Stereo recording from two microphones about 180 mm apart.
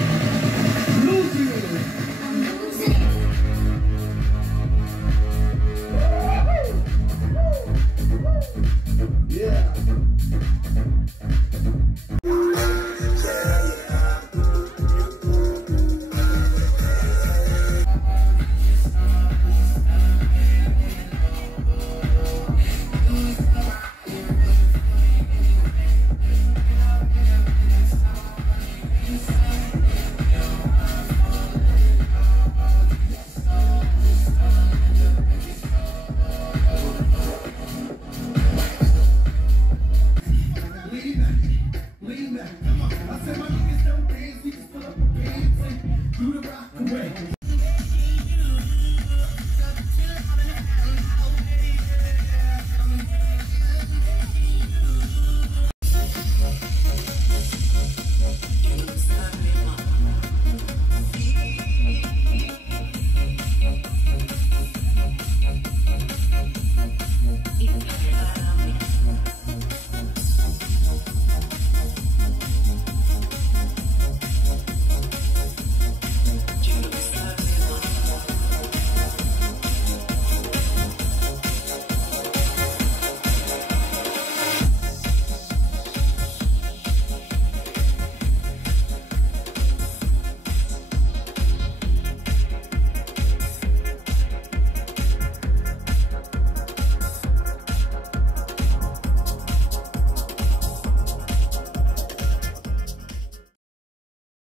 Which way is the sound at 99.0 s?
40° left (ahead or behind).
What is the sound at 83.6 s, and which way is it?
Music, 40° left (ahead or behind).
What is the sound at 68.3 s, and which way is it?
Music, 40° left (ahead or behind).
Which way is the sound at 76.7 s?
40° left (ahead or behind).